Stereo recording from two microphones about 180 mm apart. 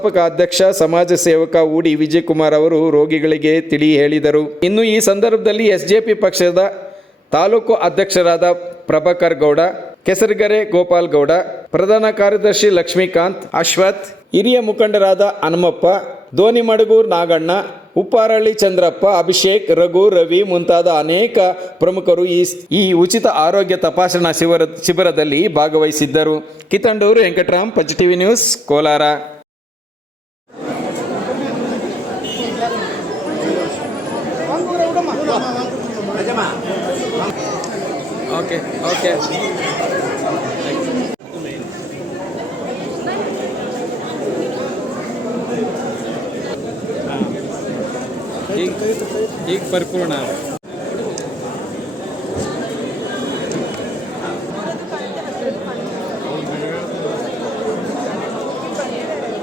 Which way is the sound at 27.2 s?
55° left (ahead or behind).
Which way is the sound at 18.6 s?
20° right (ahead or behind).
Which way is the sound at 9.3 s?
5° left (ahead or behind).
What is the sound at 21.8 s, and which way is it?
A man's voice, 20° right (ahead or behind).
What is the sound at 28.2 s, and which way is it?
Speech, 15° left (ahead or behind).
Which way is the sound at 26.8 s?
35° left (ahead or behind).